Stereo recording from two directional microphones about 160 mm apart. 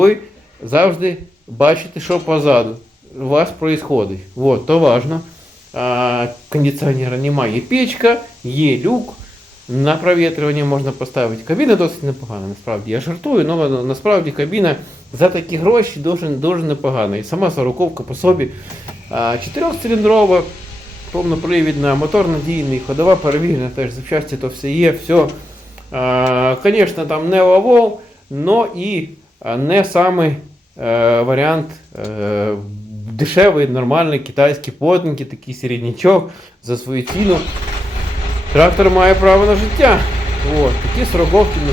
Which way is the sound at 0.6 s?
10° right (ahead or behind).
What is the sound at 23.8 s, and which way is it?
Speech, 5° right (ahead or behind).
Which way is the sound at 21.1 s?
5° right (ahead or behind).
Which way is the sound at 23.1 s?
25° right (ahead or behind).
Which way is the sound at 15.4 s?
25° right (ahead or behind).